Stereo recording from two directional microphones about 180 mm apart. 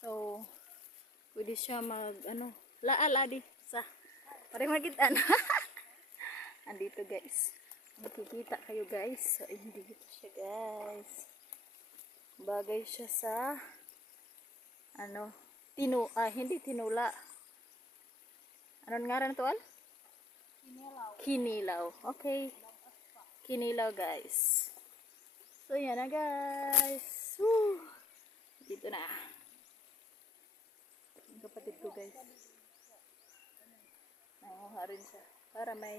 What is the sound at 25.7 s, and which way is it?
Speech, 5° left (ahead or behind).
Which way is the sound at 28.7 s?
25° left (ahead or behind).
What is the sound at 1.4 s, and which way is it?
Speech, 30° left (ahead or behind).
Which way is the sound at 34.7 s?
20° left (ahead or behind).